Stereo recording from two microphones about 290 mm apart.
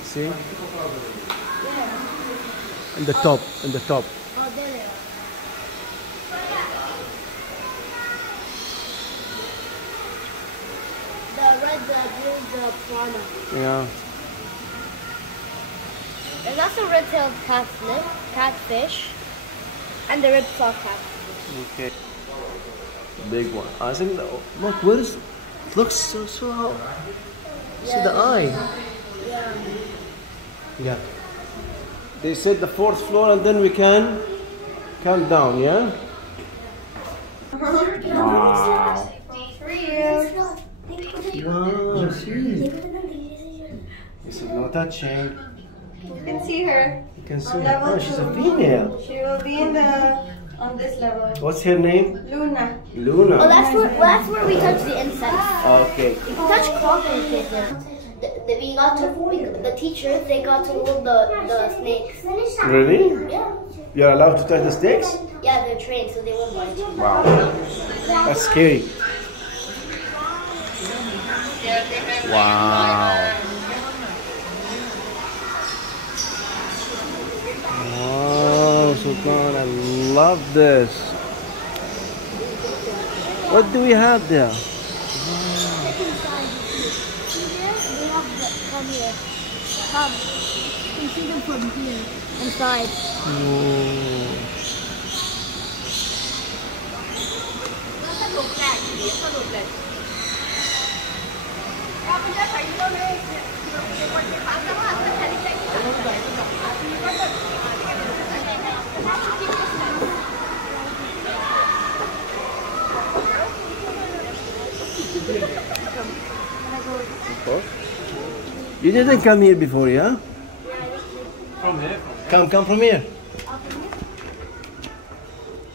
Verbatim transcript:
See? In the top, in the top. Oh, there they are. The red, the green, the piranha. Yeah. There's also red-tailed catfish, catfish, and the red claw catfish. Okay. Big one. I think. The, look, where is? It looks so so. Yeah. See the eye. Yeah. Yeah. They said the fourth floor, and then we can come down. Yeah. Wow. No, see. This is no touching. You can see her. You can see her. Oh, she's a female. She will be in the on this level. What's her name? Luna. Luna. Oh, that's where well, that's where we touch the insects. Okay. You can touch cockroaches. The, the, we got to the teachers. They got to hold the the snakes. Really? Yeah. You're allowed to touch the snakes? Yeah, they're trained, so they won't bite you. Wow. That's scary. Wow. Oh, Sultan, I love this. What do we have there? Wow. Come here. Come. You can see them from here. Inside. Whoa. You didn't come here before, yeah? From here? From here. Come, come from here.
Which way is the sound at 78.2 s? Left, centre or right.
Left.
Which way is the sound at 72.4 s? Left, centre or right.
Centre.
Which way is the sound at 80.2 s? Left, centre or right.
Left.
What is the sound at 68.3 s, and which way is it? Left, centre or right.
Speech, left.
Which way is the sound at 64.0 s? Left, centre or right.
Left.